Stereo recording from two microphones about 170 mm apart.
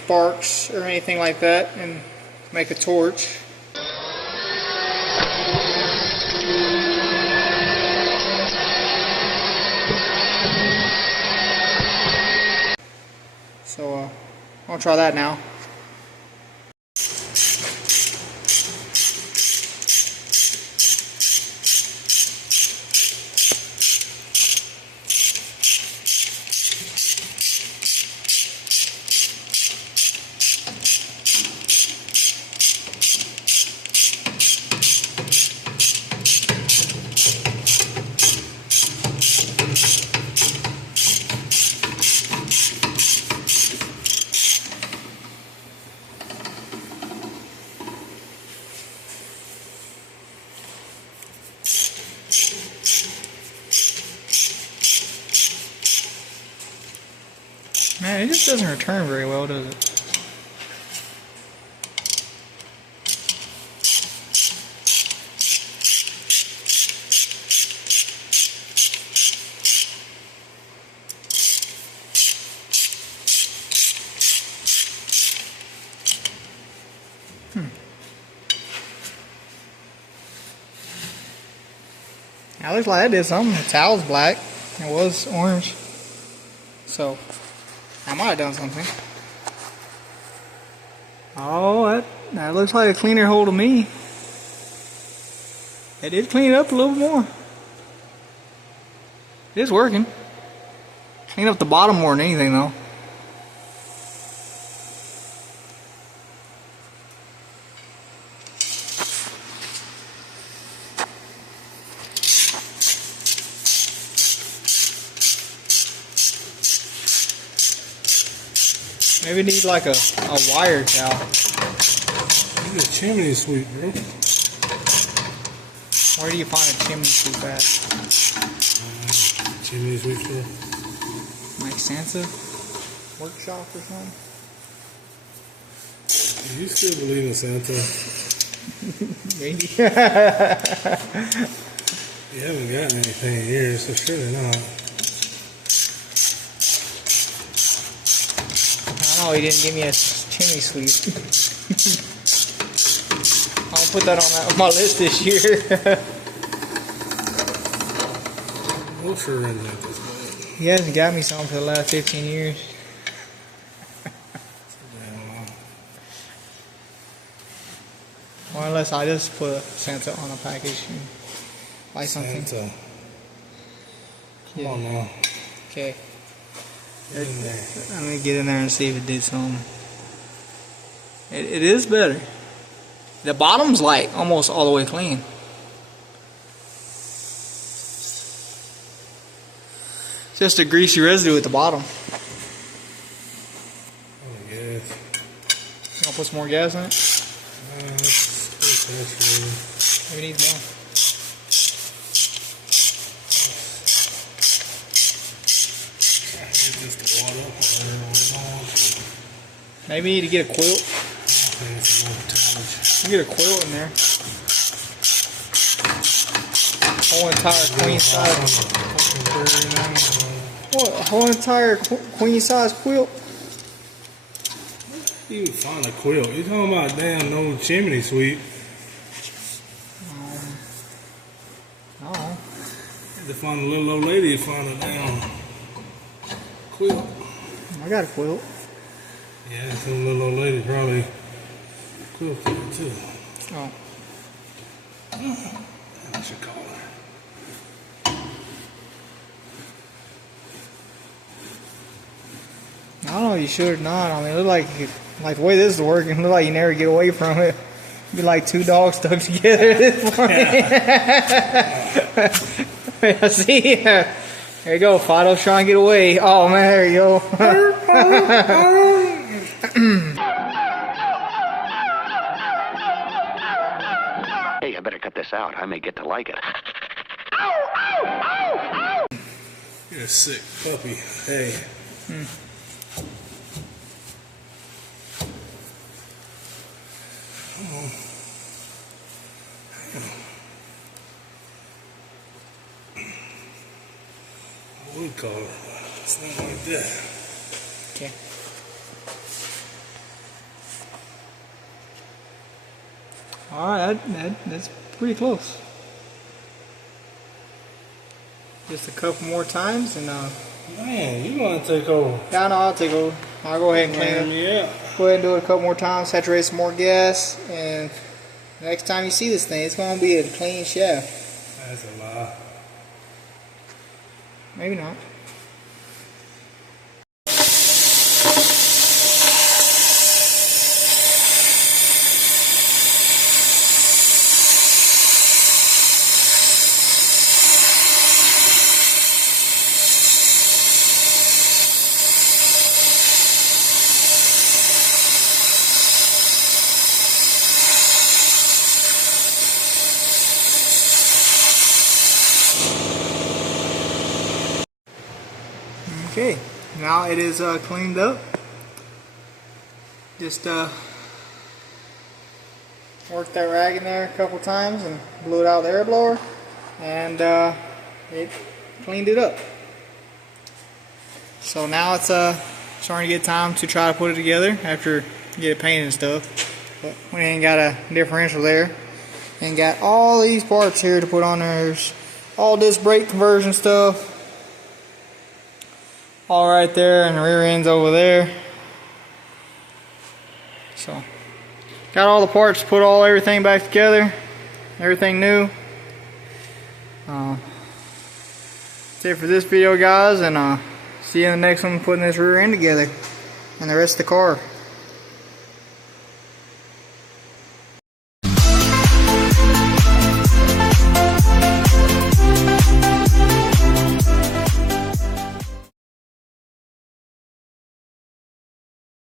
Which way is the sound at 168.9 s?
5° right (ahead or behind).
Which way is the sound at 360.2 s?
15° right (ahead or behind).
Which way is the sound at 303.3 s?
10° right (ahead or behind).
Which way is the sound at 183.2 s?
5° right (ahead or behind).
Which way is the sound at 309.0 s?
10° right (ahead or behind).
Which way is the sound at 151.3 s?
90° right.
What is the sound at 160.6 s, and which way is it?
Speech, 15° right (ahead or behind).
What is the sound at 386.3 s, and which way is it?
Speech, 10° right (ahead or behind).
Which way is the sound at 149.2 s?
5° right (ahead or behind).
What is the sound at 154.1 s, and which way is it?
Speech, 5° right (ahead or behind).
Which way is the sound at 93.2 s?
10° right (ahead or behind).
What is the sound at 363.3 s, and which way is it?
Speech, 15° right (ahead or behind).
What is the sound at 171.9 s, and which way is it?
Speech, centre (ahead or behind).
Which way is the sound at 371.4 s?
Centre (ahead or behind).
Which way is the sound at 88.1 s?
5° right (ahead or behind).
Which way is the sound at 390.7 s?
Centre (ahead or behind).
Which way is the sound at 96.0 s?
10° right (ahead or behind).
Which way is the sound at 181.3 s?
5° right (ahead or behind).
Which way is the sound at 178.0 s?
10° right (ahead or behind).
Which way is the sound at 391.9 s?
5° right (ahead or behind).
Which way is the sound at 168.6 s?
Centre (ahead or behind).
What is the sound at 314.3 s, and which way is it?
Speech, 25° right (ahead or behind).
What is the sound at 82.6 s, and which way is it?
Speech, 15° right (ahead or behind).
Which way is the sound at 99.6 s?
5° right (ahead or behind).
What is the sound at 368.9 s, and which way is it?
Speech, 10° right (ahead or behind).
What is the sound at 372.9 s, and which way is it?
Speech, 5° right (ahead or behind).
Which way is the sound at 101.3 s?
10° right (ahead or behind).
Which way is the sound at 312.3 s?
Centre (ahead or behind).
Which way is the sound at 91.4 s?
10° right (ahead or behind).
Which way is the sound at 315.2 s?
10° right (ahead or behind).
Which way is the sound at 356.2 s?
10° right (ahead or behind).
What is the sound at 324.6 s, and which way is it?
Speech, 10° right (ahead or behind).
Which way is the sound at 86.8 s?
10° right (ahead or behind).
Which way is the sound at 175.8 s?
Centre (ahead or behind).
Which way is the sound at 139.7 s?
15° right (ahead or behind).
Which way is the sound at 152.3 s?
90° right.